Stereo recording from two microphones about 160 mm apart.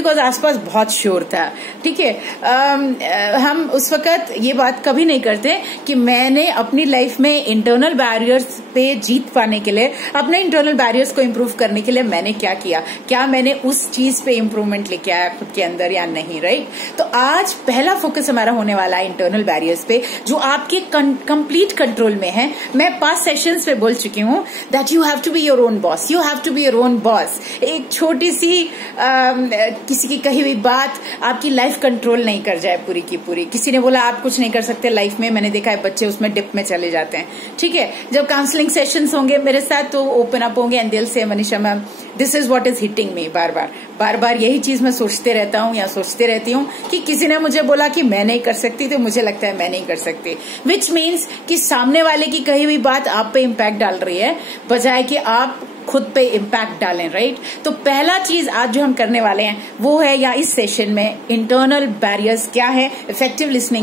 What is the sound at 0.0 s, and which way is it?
A woman's voice, 15° left (ahead or behind).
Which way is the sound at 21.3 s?
15° left (ahead or behind).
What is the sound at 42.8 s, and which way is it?
A woman's voice, 15° left (ahead or behind).